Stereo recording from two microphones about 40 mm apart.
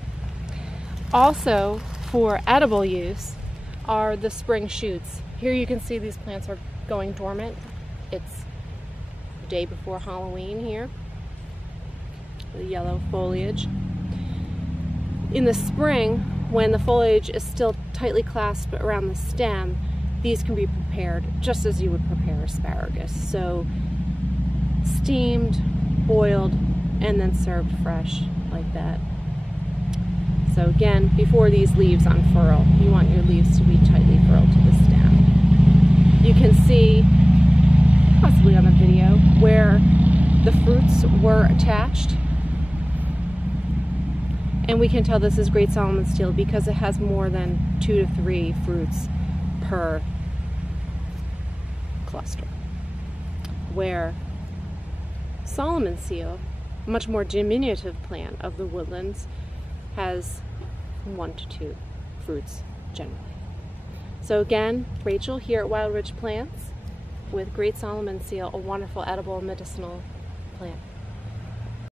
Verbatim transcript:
Also, for edible use, are the spring shoots. Here you can see these plants are going dormant. It's the day before Halloween here. The yellow foliage. In the spring, when the foliage is still tightly clasped around the stem, these can be prepared just as you would prepare asparagus. So steamed, boiled, and then served fresh like that. So again, before these leaves unfurl, you want your leaves to be tightly furled to the stem. You can see, possibly on the video, where the fruits were attached. And we can tell this is Great Solomon steel because it has more than two to three fruits per cluster. Where Solomon seal, a much more diminutive plant of the woodlands, has one to two fruits generally. So again, Rachel here at Wild Ridge Plants with Great Solomon seal, a wonderful edible medicinal plant.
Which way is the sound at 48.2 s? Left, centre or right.
Centre.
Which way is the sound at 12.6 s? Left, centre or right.
Centre.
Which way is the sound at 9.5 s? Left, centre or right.
Centre.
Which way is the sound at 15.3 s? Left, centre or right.
Centre.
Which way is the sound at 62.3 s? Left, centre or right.
Right.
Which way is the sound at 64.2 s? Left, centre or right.
Centre.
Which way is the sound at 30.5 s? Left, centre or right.
Centre.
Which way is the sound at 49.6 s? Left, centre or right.
Centre.